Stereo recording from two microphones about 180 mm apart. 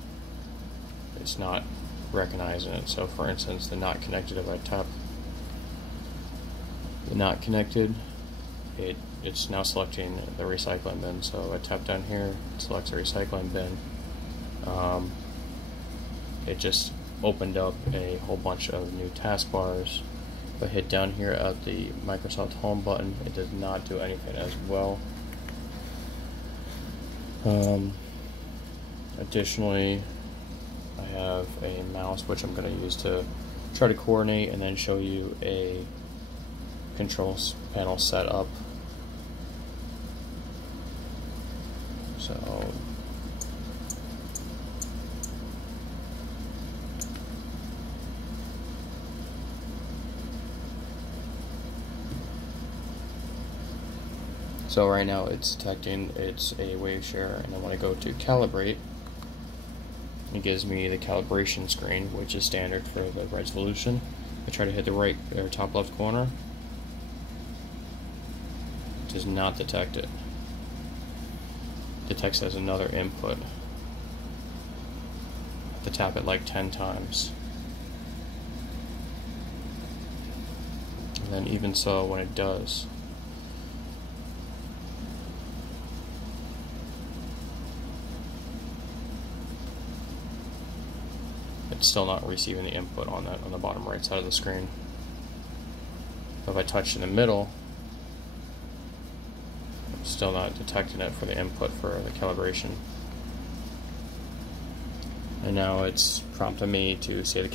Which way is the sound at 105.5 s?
20° left (ahead or behind).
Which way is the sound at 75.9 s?
30° left (ahead or behind).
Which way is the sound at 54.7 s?
25° left (ahead or behind).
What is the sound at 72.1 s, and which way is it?
Speech, 30° left (ahead or behind).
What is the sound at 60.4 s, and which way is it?
Speech, 30° left (ahead or behind).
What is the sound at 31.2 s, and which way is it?
Speech, 20° left (ahead or behind).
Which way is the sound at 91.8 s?
25° left (ahead or behind).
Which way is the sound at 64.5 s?
40° left (ahead or behind).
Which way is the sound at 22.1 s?
25° left (ahead or behind).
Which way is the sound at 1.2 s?
25° left (ahead or behind).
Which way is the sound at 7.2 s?
30° left (ahead or behind).